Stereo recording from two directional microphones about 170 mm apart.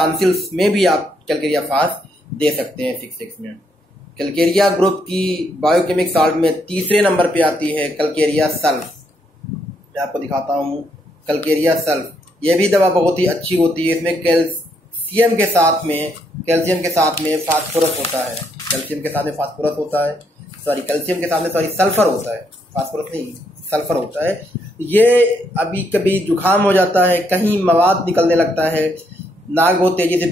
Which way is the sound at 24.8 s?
10° left (ahead or behind).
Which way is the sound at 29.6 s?
10° right (ahead or behind).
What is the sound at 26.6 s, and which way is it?
Speech, 10° left (ahead or behind).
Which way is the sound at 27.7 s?
15° right (ahead or behind).